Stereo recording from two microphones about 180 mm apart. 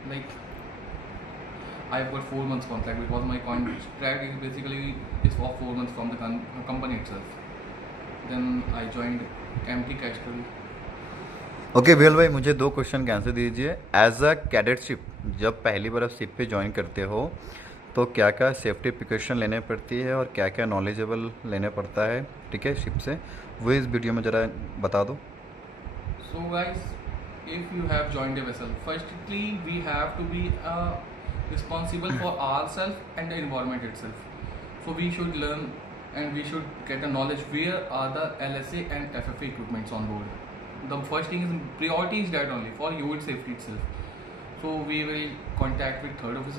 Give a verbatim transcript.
like I've got four months contract because my contract is basically is for four months from the con- company itself. Then I joined M T Castrol. Okay well भाई, मुझे दो question का answer दीजिए. As a कैडेटशिप जब पहली बार आप ship पे join करते हो तो क्या क्या सेफ्टी प्रिकॉशन लेने पड़ती है और क्या क्या नॉलेजेबल लेने पड़ता है, ठीक है, शिप से, वो इस वीडियो में ज़रा बता दो. So guys, if you have joined a vessel, firstly we have to be responsible for ourselves and the environment itself. So we should learn and we should get a knowledge where are the L S A and F F A equipments on board. The first thing is priority is that only for your safety itself. So we will contact with third officer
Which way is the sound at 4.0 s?
20° right (ahead or behind).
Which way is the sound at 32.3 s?
20° right (ahead or behind).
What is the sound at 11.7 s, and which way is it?
A man's voice, 20° right (ahead or behind).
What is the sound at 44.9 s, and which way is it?
A man's voice, 20° right (ahead or behind).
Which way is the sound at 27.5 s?
20° right (ahead or behind).